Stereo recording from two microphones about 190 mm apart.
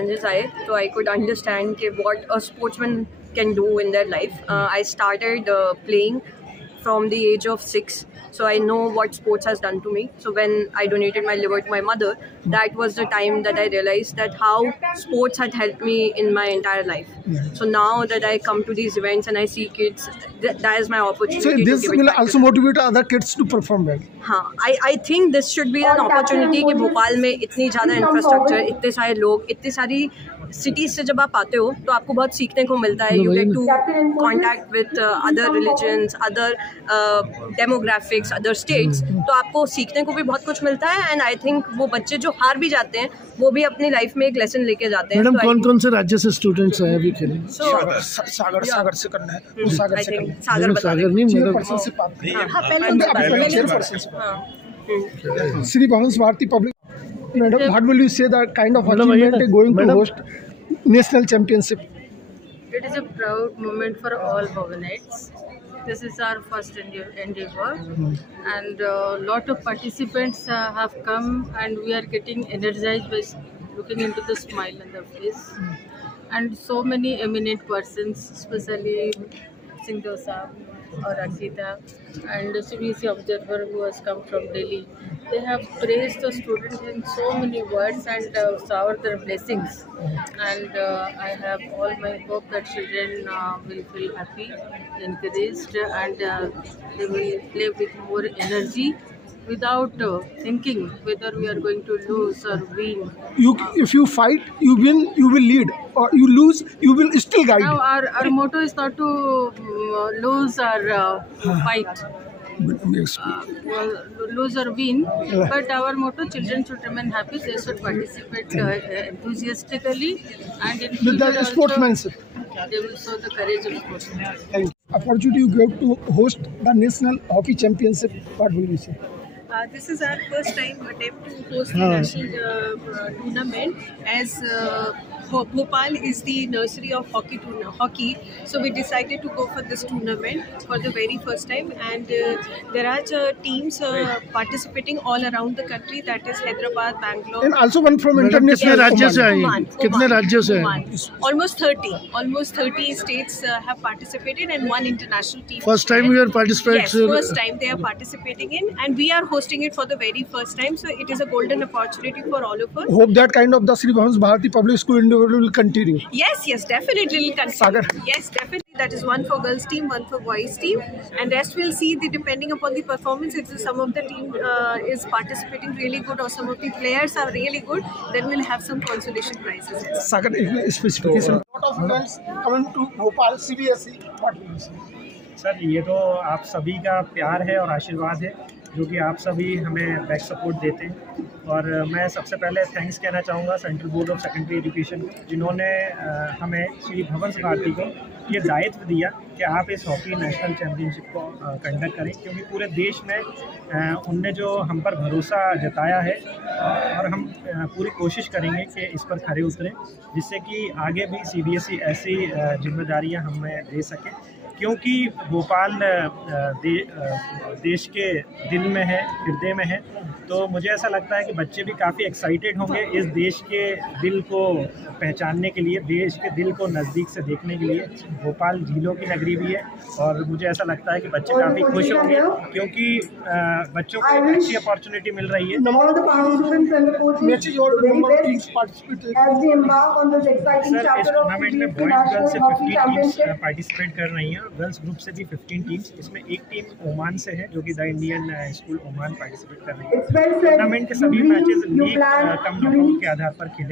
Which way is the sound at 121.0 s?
20° left (ahead or behind).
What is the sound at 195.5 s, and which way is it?
A man's voice, 5° right (ahead or behind).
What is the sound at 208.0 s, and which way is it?
A man's voice, 5° right (ahead or behind).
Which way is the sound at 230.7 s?
10° right (ahead or behind).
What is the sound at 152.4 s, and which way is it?
Speech, 35° right (ahead or behind).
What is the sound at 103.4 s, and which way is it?
Speech, 30° left (ahead or behind).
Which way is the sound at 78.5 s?
15° left (ahead or behind).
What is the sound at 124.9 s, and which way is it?
Speech, 55° left (ahead or behind).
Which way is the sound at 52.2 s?
60° right (ahead or behind).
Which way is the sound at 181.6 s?
30° right (ahead or behind).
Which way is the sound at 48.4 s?
65° left (ahead or behind).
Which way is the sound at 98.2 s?
5° right (ahead or behind).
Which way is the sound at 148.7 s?
10° right (ahead or behind).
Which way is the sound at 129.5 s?
10° right (ahead or behind).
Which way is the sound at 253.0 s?
5° right (ahead or behind).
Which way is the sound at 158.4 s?
Centre (ahead or behind).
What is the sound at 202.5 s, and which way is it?
A man's voice, 10° right (ahead or behind).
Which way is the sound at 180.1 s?
50° left (ahead or behind).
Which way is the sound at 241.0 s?
5° right (ahead or behind).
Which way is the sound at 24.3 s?
5° right (ahead or behind).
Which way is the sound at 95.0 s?
5° left (ahead or behind).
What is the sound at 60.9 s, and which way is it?
A man's voice, 40° left (ahead or behind).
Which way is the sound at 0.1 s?
10° right (ahead or behind).